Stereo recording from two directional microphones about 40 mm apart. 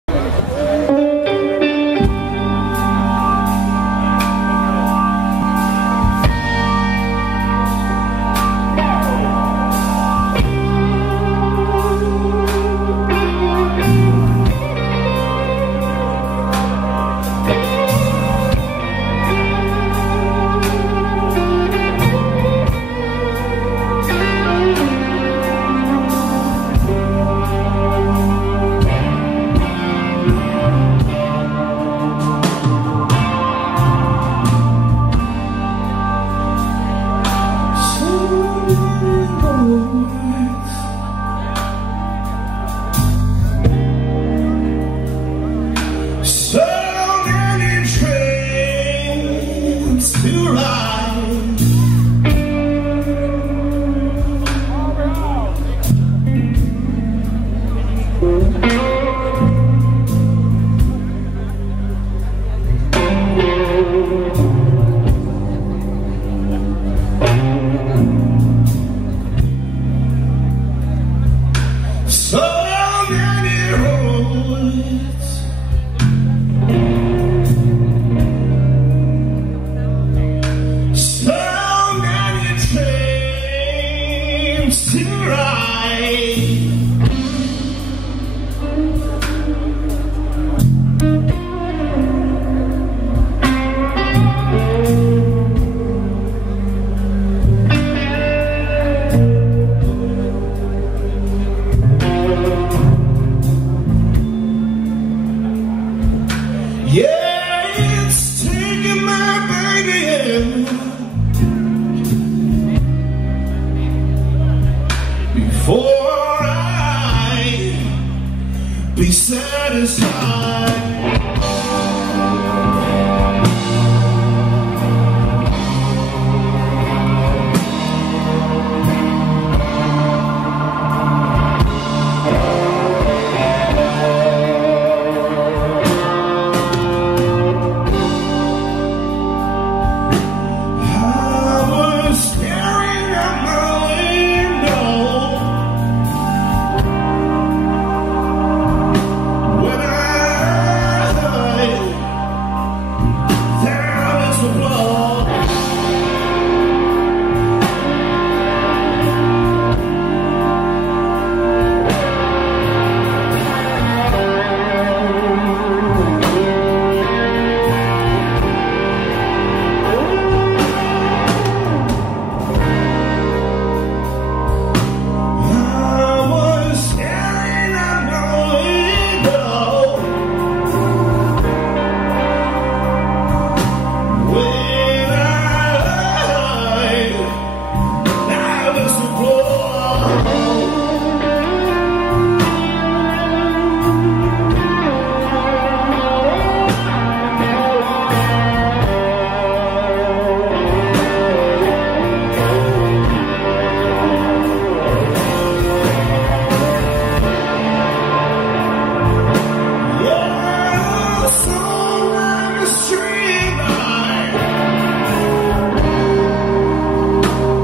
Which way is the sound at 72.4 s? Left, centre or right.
Left.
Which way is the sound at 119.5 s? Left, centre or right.
Left.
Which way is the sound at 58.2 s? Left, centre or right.
Left.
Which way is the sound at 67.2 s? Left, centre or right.
Left.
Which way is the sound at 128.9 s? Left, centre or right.
Left.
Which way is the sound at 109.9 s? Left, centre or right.
Centre.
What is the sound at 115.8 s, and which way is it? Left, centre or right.
Music, left.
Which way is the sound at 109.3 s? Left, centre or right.
Left.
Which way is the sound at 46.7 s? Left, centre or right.
Left.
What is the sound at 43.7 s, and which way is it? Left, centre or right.
Music, left.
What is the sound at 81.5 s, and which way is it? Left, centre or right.
Music, left.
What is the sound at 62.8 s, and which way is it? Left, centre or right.
Music, left.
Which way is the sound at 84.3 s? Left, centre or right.
Left.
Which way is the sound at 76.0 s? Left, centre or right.
Left.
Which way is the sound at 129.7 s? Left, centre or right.
Centre.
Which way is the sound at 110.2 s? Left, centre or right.
Left.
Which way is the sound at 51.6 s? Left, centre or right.
Centre.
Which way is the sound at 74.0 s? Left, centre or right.
Left.